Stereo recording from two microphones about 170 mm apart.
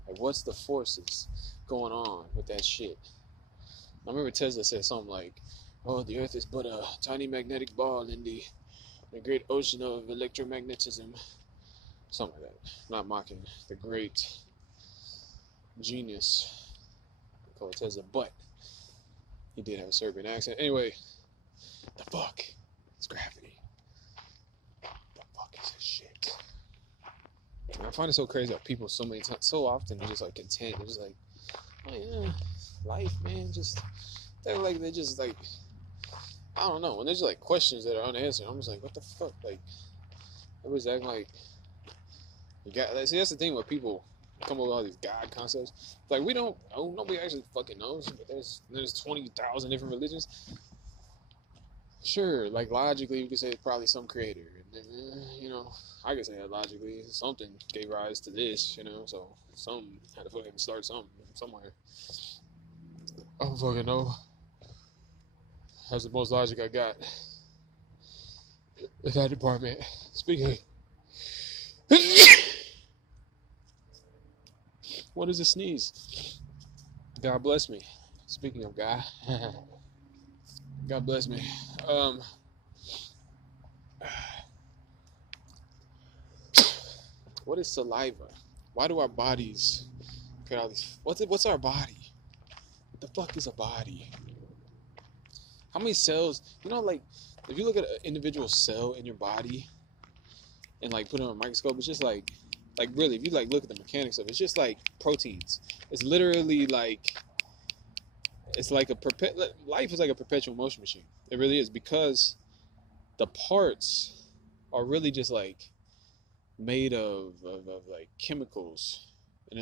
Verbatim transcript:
Like, what's the forces going on with that shit? I remember Tesla said something like, oh, the Earth is but a tiny magnetic ball in the, the great ocean of electromagnetism. Something like that. Not mocking the great genius called Tesla, but he did have a Serbian accent. Anyway, the fuck is gravity? The fuck is this shit? And I find it so crazy how people so many times, so often, are just like content. They're just like, oh yeah, life, man. Just they're like they're just like, I don't know. When there's like questions that are unanswered, I'm just like, what the fuck? Like, everybody's acting like you got. Like, see, that's the thing with people come up with all these God concepts. Like, we don't know. Nobody actually fucking knows. But there's there's twenty thousand different religions. Sure, like logically, we could say it's probably some creator. And then, you know, I could say that logically, something gave rise to this. You know, so some had to fucking start something somewhere. I don't fucking know. That's the most logic I got in that department. Speaking. What is a sneeze? God bless me. Speaking of God, God bless me. Um, what is saliva? Why do our bodies put out these? What's it, what's our body? What the fuck is a body? How many cells? You know, like if you look at an individual cell in your body and like put it on a microscope, it's just like. Like, really, if you, like, look at the mechanics of it, it's just, like, proteins. It's literally, like, it's like a, perpet- life is like a perpetual motion machine. It really is, because the parts are really just, like, made of, of, of like, chemicals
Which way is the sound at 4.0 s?
55° right (ahead or behind).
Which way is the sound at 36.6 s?
55° right (ahead or behind).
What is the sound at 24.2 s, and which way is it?
Walk, 50° left (ahead or behind).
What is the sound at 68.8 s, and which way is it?
Speech, 50° right (ahead or behind).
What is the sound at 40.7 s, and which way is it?
Speech, 55° right (ahead or behind).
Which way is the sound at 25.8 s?
55° right (ahead or behind).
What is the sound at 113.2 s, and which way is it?
A man's voice, 55° right (ahead or behind).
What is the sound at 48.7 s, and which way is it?
Speech, 50° right (ahead or behind).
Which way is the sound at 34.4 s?
50° right (ahead or behind).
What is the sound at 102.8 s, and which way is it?
Speech, 50° right (ahead or behind).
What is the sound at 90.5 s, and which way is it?
Speech, 55° right (ahead or behind).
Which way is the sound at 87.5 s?
55° right (ahead or behind).